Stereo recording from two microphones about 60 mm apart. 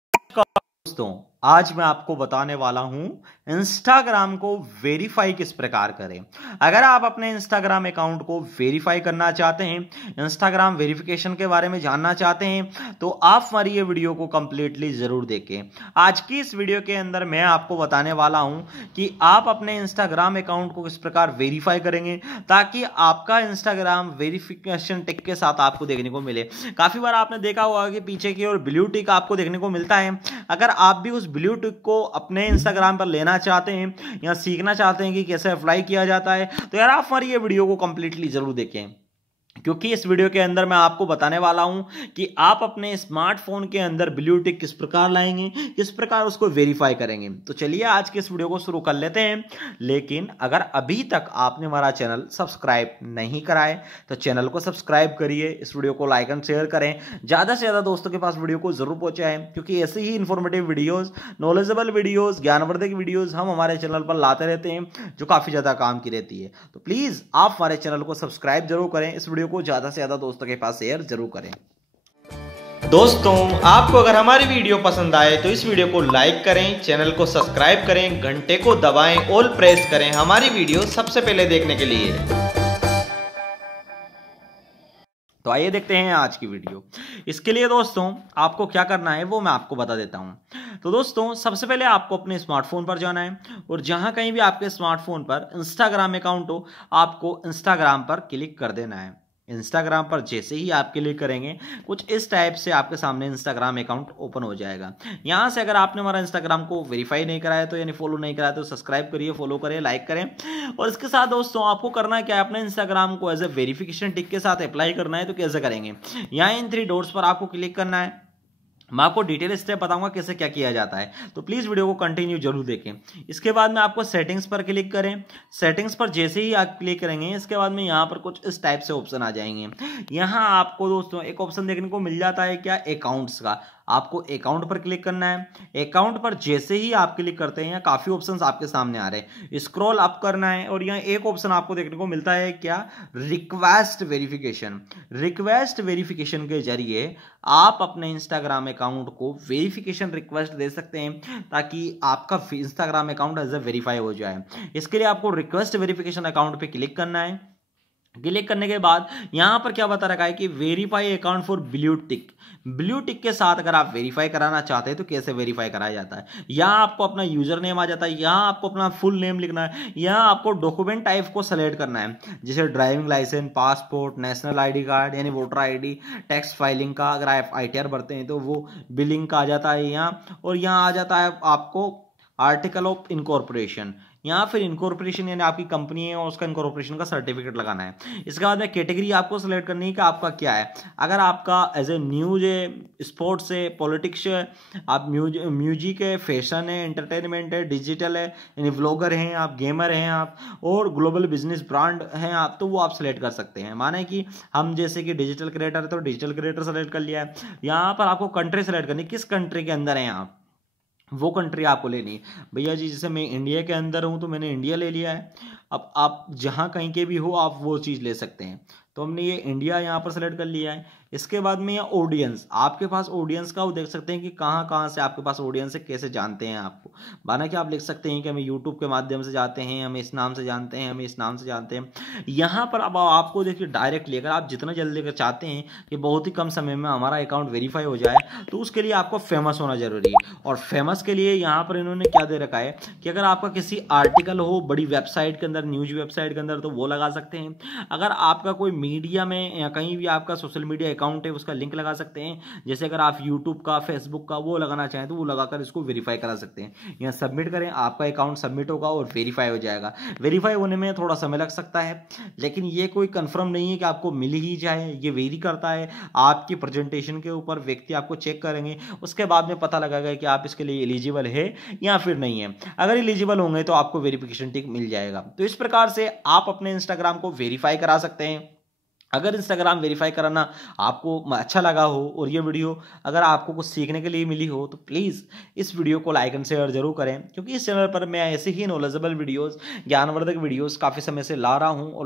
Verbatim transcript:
दोस्तों आज मैं आपको बताने वाला हूं इंस्टाग्राम को वेरीफाई किस प्रकार करें। अगर आप अपने इंस्टाग्राम अकाउंट को वेरीफाई करना चाहते हैं, इंस्टाग्राम वेरिफिकेशन के बारे में जानना चाहते हैं, तो आप हमारी ये वीडियो को कंप्लीटली जरूर देखें। आज की इस वीडियो के अंदर मैं आपको बताने वाला हूं कि आप अपने इंस्टाग्राम अकाउंट को किस प्रकार वेरीफाई करेंगे ताकि आपका इंस्टाग्राम वेरिफिकेशन टिक के साथ आपको देखने को मिले। काफी बार आपने देखा होगा कि पीछे की ओर ब्लू टिक आपको देखने को मिलता है। अगर आप भी उस ब्लू टिक को अपने इंस्टाग्राम पर लेना चाहते हैं या सीखना चाहते हैं कि कैसे अप्लाई किया जाता है, तो यार आप हमारी ये वीडियो को कंप्लीटली जरूर देखें, क्योंकि इस वीडियो के अंदर मैं आपको बताने वाला हूं कि आप अपने स्मार्टफोन के अंदर ब्लू टिक किस प्रकार लाएंगे, किस प्रकार उसको वेरीफाई करेंगे। तो चलिए आज के इस वीडियो को शुरू कर लेते हैं। लेकिन अगर अभी तक आपने हमारा चैनल सब्सक्राइब नहीं करा है तो चैनल को सब्सक्राइब करिए, इस वीडियो को लाइक एंड शेयर करें, ज्यादा से ज्यादा दोस्तों के पास वीडियो को जरूर पहुंचाएं, क्योंकि ऐसे ही इंफॉर्मेटिव वीडियोज, नॉलेजेबल वीडियोज, ज्ञानवर्धक वीडियोज हम हमारे चैनल पर लाते रहते हैं जो काफी ज्यादा काम की रहती है। तो प्लीज आप हमारे चैनल को सब्सक्राइब जरूर करें, इस वीडियो को ज्यादा से ज्यादा दोस्तों के पास शेयर जरूर करें। दोस्तों आपको अगर हमारी वीडियो पसंद आए तो इस वीडियो को लाइक करें, चैनल को सब्सक्राइब करें, घंटे को दबाएं, ऑल प्रेस करें हमारी वीडियो सबसे पहले देखने के लिए। तो आइए देखते हैं आज की वीडियो। इसके लिए दोस्तों आपको क्या करना है वो मैं आपको बता देता हूं। तो दोस्तों सबसे पहले आपको अपने स्मार्टफोन पर जाना है और जहां कहीं भी आपके स्मार्टफोन पर इंस्टाग्राम अकाउंट हो, आपको इंस्टाग्राम पर क्लिक कर देना है। इंस्टाग्राम पर जैसे ही आप क्लिक करेंगे कुछ इस टाइप से आपके सामने इंस्टाग्राम अकाउंट ओपन हो जाएगा। यहां से अगर आपने हमारा इंस्टाग्राम को वेरीफाई नहीं कराया तो यानी फॉलो नहीं कराया तो सब्सक्राइब करिए, फॉलो करें, लाइक करें। और इसके साथ दोस्तों आपको करना क्या है, अपने इंस्टाग्राम को एज ए वेरिफिकेशन टिक के साथ अप्लाई करना है। तो कैसे करेंगे, यहाँ इन थ्री डॉट्स पर आपको क्लिक करना है। मैं आपको डिटेल स्टेप बताऊंगा कैसे क्या किया जाता है, तो प्लीज वीडियो को कंटिन्यू जरूर देखें। इसके बाद में आपको सेटिंग्स पर क्लिक करें। सेटिंग्स पर जैसे ही आप क्लिक करेंगे इसके बाद में यहाँ पर कुछ इस टाइप से ऑप्शन आ जाएंगे। यहाँ आपको दोस्तों एक ऑप्शन देखने को मिल जाता है क्या, अकाउंट्स का। आपको अकाउंट पर क्लिक करना है। अकाउंट पर जैसे ही आप क्लिक करते हैं काफी ऑप्शंस आपके सामने आ रहे हैं, स्क्रॉल अप करना है और यहाँ एक ऑप्शन आपको देखने को मिलता है क्या, रिक्वेस्ट वेरिफिकेशन। रिक्वेस्ट वेरिफिकेशन के जरिए आप अपने इंस्टाग्राम अकाउंट को वेरिफिकेशन रिक्वेस्ट दे सकते हैं ताकि आपका Instagram account as a verify हो जाए। इसके लिए आपको रिक्वेस्ट वेरिफिकेशन अकाउंट पे क्लिक करना है। क्लिक करने के बाद यहां पर क्या बता रखा है कि verify account for blue tick. Blue tick के साथ अगर आप वेरीफाई कराना चाहते हैं तो कैसे वेरीफाई कराया जाता है, यहाँ आपको अपना यूजर नेम आ जाता है, यहाँ आपको अपना फुल नेम लिखना है, यहाँ आपको डॉक्यूमेंट टाइप को सेलेक्ट करना है, जैसे driving licence, passport, national ID card यानी वोटर आईडी, टैक्स फाइलिंग का अगर आप आई टी आर भरते हैं तो वो बिलिंग का आ जाता है यहाँ, और यहाँ आ जाता है आपको आर्टिकल ऑफ इनकॉर्पोरेशन, यहाँ फिर इनकॉर्पोरेशन यानी आपकी कंपनी है और उसका इनकॉर्पोरेशन का सर्टिफिकेट लगाना है। इसके बाद में कैटेगरी आपको सेलेक्ट करनी है कि आपका क्या है। अगर आपका एज ए न्यूज है, स्पोर्ट्स है, पॉलिटिक्स है, आप म्यूजिक है, फैशन है, एंटरटेनमेंट है, डिजिटल है यानी व्लॉगर हैं आप, गेमर हैं आप, और ग्लोबल बिजनेस ब्रांड हैं आप, तो वो आप सेलेक्ट कर सकते हैं। माने कि हम जैसे कि डिजिटल क्रिएटर है तो डिजिटल क्रिएटर सेलेक्ट कर लिया है। यहाँ पर आपको कंट्री सेलेक्ट करनी, किस कंट्री के अंदर है आप, वो कंट्री आपको लेनी है। भैया जी जैसे मैं इंडिया के अंदर हूं तो मैंने इंडिया ले लिया है। अब आप जहां कहीं के भी हो आप वो चीज़ ले सकते हैं, तो हमने ये इंडिया यहाँ पर सेलेक्ट कर लिया है। इसके बाद में ये ऑडियंस, आपके पास ऑडियंस का वो देख सकते हैं कि कहाँ कहाँ से आपके पास ऑडियंस है, कैसे जानते हैं आपको। माना कि आप लिख सकते हैं कि हमें यूट्यूब के माध्यम से जाते हैं, हमें इस नाम से जानते हैं, हमें इस नाम से जानते हैं। यहाँ पर अब आपको देखिए डायरेक्टली अगर आप जितना जल्दी कर चाहते हैं कि बहुत ही कम समय में हमारा अकाउंट वेरीफाई हो जाए तो उसके लिए आपको फेमस होना जरूरी है। और फेमस के लिए यहाँ पर इन्होंने क्या दे रखा है कि अगर आपका किसी आर्टिकल हो बड़ी वेबसाइट के अंदर, न्यूज वेबसाइट के अंदर, तो वो लगा सकते हैं। अगर आपका कोई मीडिया में या कहीं भी आपका सोशल मीडिया अकाउंट है उसका लिंक लगा सकते हैं, जैसे अगर आप यूट्यूब का, फेसबुक का वो लगाना चाहें तो वो लगाकर इसको वेरीफाई करा सकते हैं। यहाँ सबमिट करें, आपका अकाउंट सबमिट होगा और वेरीफाई हो जाएगा। वेरीफाई होने में थोड़ा समय लग सकता है लेकिन ये कोई कंफर्म नहीं है कि आपको मिल ही जाए, ये वेरी करता है आपकी प्रेजेंटेशन के ऊपर। व्यक्ति आपको चेक करेंगे, उसके बाद में पता लगेगा कि आप इसके लिए एलिजिबल है या फिर नहीं है। अगर एलिजिबल होंगे तो आपको वेरिफिकेशन टिक मिल जाएगा। तो इस प्रकार से आप अपने इंस्टाग्राम को वेरीफाई करा सकते हैं। अगर इंस्टाग्राम वेरीफाई कराना आपको अच्छा लगा हो और ये वीडियो अगर आपको कुछ सीखने के लिए मिली हो तो प्लीज़ इस वीडियो को लाइक एंड शेयर जरूर करें, क्योंकि इस चैनल पर मैं ऐसे ही नॉलेजेबल वीडियोस, ज्ञानवर्धक वीडियोस काफ़ी समय से ला रहा हूँ।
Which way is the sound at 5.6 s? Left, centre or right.
Right.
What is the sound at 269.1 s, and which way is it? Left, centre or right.
Speech, right.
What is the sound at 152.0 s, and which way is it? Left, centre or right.
Speech, right.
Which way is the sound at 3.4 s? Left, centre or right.
Right.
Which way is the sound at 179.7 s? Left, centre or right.
Right.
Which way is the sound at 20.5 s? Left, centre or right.
Right.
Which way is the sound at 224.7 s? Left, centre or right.
Right.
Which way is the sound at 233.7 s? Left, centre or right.
Centre.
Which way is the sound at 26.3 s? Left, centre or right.
Centre.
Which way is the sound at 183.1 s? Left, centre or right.
Right.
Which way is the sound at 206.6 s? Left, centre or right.
Right.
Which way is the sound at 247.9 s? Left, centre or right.
Right.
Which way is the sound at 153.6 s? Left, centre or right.
Right.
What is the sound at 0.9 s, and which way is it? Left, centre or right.
Speech, right.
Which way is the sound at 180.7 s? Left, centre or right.
Right.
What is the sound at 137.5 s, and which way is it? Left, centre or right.
Speech, right.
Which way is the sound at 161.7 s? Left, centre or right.
Right.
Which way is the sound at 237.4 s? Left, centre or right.
Right.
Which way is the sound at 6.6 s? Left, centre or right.
Right.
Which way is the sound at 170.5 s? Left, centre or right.
Right.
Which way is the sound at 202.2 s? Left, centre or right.
Right.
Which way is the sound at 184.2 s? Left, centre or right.
Right.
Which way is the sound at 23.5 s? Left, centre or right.
Right.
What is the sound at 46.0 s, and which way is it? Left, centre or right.
Speech, right.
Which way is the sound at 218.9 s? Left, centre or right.
Right.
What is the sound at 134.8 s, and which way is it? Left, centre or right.
Speech, right.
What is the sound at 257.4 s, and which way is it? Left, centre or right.
Speech, right.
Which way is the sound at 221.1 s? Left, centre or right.
Right.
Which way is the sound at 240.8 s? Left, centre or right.
Centre.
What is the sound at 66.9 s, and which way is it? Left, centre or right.
A man's voice, right.